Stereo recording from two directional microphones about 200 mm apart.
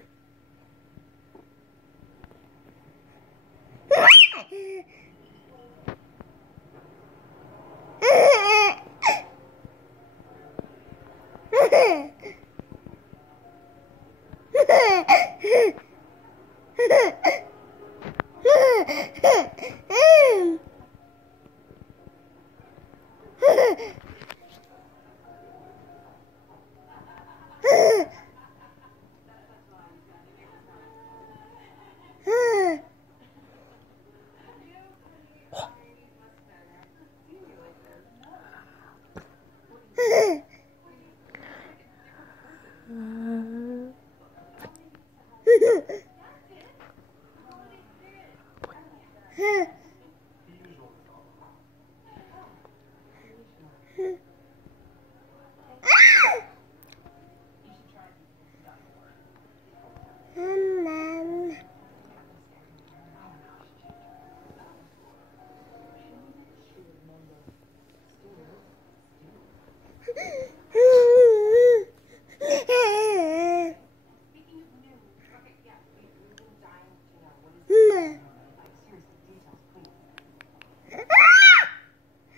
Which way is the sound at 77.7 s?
15° right (ahead or behind).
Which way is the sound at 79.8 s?
5° right (ahead or behind).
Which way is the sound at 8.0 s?
15° right (ahead or behind).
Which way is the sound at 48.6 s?
10° right (ahead or behind).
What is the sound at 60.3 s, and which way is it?
Babbling, 20° right (ahead or behind).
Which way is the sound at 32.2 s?
15° right (ahead or behind).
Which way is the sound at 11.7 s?
15° right (ahead or behind).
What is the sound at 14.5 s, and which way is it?
Laughter, 20° right (ahead or behind).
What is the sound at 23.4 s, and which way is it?
Laughter, 20° right (ahead or behind).